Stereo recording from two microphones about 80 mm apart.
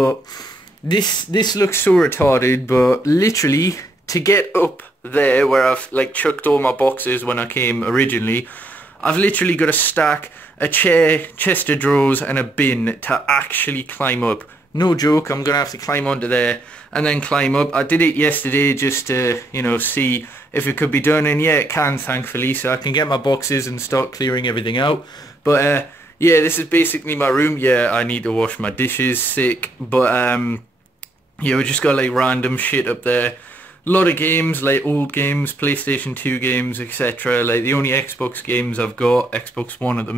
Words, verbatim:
But this this looks so retarded, but literally to get up there where I've like chucked all my boxes when I came originally, I've literally got to stack a chair, chest of drawers and a bin to actually climb up. No joke, I'm gonna have to climb onto there and then climb up. I did it yesterday just to, you know, see if it could be done, and yeah, it can, thankfully, so I can get my boxes and start clearing everything out. But uh, yeah, this is basically my room. Yeah, I need to wash my dishes, sick, but um, yeah, we just got like random shit up there. A lot of games, like old games, PlayStation two games, et cetera. Like the only Xbox games I've got, Xbox One at the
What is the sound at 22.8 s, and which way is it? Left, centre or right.
Speech, left.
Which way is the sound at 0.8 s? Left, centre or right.
Left.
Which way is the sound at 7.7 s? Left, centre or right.
Centre.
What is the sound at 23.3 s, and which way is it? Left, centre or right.
Speech, left.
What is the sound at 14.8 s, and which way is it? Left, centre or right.
Speech, left.